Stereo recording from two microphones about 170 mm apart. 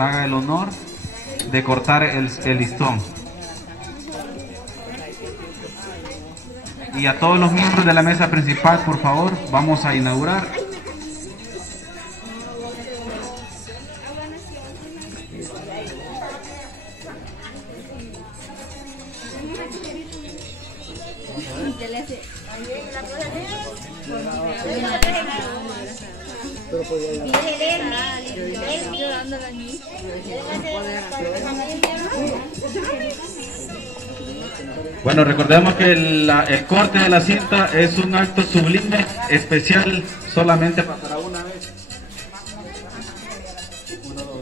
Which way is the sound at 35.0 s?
10° left (ahead or behind).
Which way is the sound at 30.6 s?
20° left (ahead or behind).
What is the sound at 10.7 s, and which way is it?
Music, 20° left (ahead or behind).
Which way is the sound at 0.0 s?
15° left (ahead or behind).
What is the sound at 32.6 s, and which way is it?
Speech, 75° left (ahead or behind).